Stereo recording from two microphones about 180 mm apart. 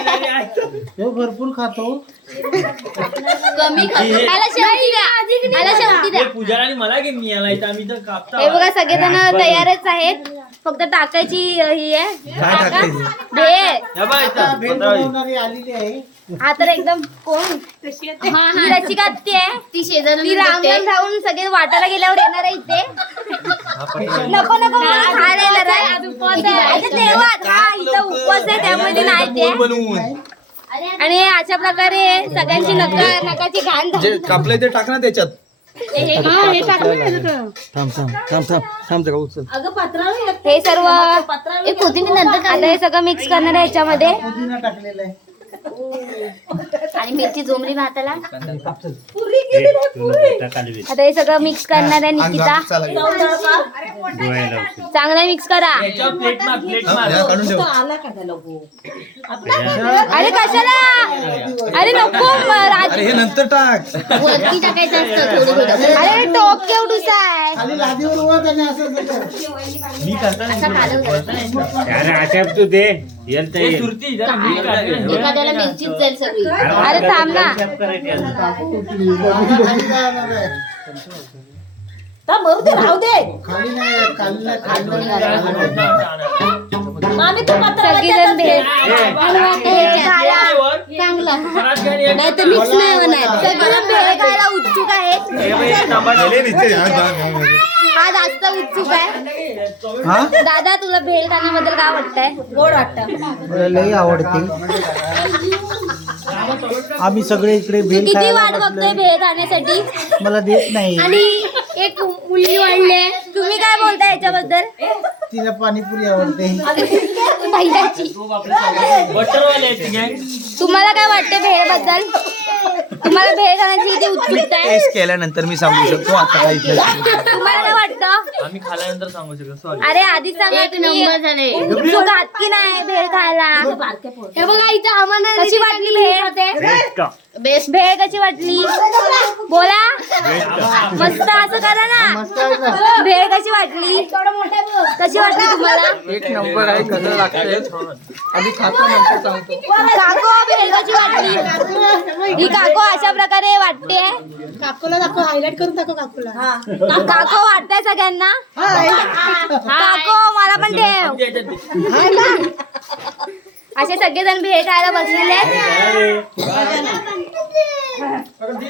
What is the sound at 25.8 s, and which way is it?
A child's voice, 50° right (ahead or behind).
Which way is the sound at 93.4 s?
20° right (ahead or behind).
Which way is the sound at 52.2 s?
35° left (ahead or behind).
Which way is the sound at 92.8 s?
50° left (ahead or behind).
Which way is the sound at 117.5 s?
Centre (ahead or behind).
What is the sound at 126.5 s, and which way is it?
Speech, 50° left (ahead or behind).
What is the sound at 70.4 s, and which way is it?
Speech, 50° right (ahead or behind).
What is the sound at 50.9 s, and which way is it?
A woman's voice, 10° right (ahead or behind).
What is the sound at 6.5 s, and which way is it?
Speech, 30° right (ahead or behind).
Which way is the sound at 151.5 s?
60° left (ahead or behind).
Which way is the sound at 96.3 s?
40° left (ahead or behind).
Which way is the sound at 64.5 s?
50° right (ahead or behind).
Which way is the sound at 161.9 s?
60° left (ahead or behind).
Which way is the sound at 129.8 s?
10° right (ahead or behind).